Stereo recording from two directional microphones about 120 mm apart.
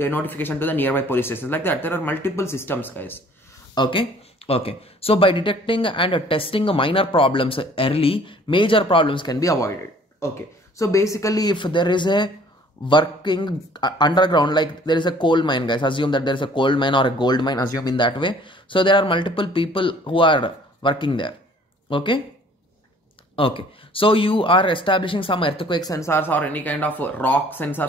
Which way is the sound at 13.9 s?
40° left (ahead or behind).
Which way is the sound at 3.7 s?
40° left (ahead or behind).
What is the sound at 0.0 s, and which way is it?
Speech, 15° left (ahead or behind).